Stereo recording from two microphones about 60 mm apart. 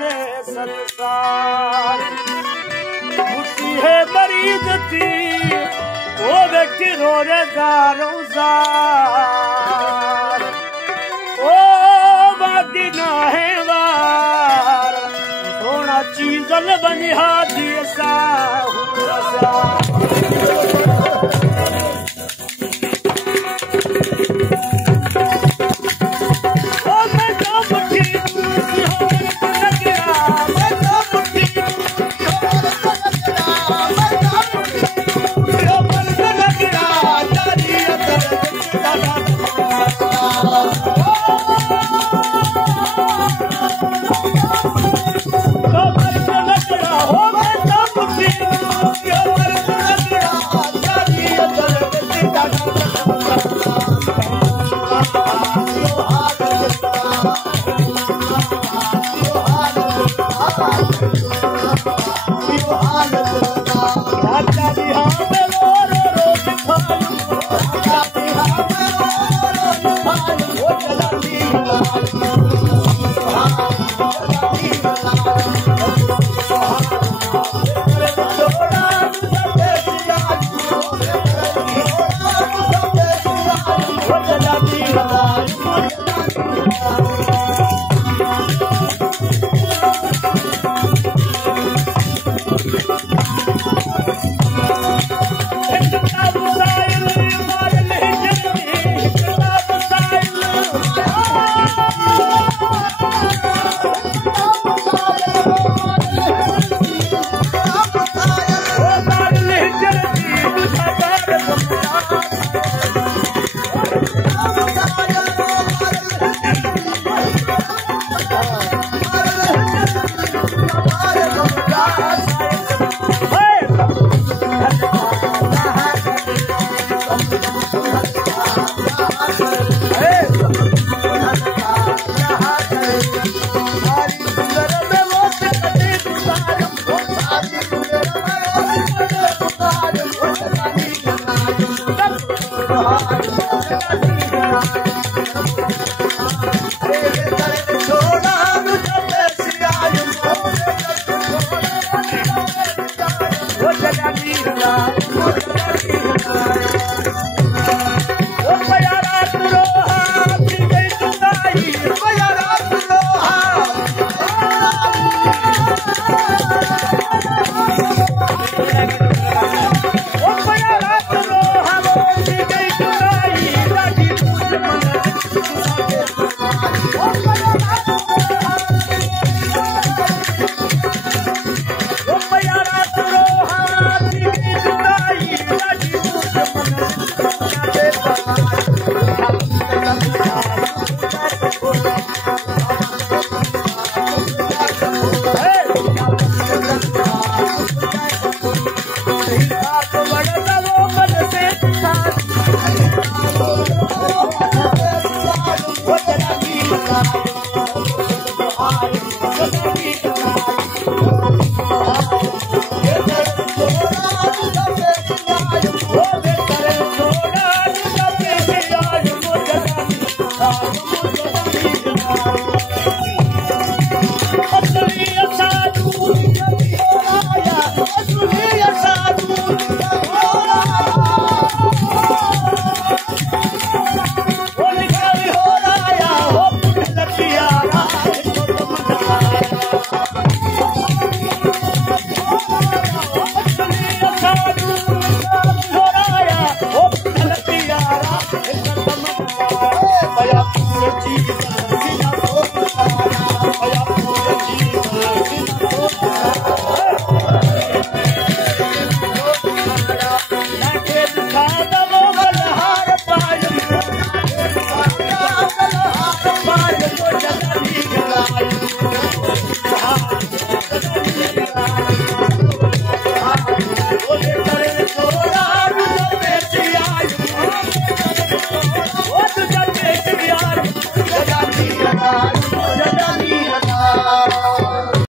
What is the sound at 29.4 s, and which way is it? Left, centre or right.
Music, left.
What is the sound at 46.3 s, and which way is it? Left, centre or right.
Music, left.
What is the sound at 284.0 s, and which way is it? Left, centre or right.
Music, centre.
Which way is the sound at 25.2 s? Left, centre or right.
Left.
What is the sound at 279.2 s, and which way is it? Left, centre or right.
Music, left.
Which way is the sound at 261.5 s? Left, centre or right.
Left.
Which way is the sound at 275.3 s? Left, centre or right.
Left.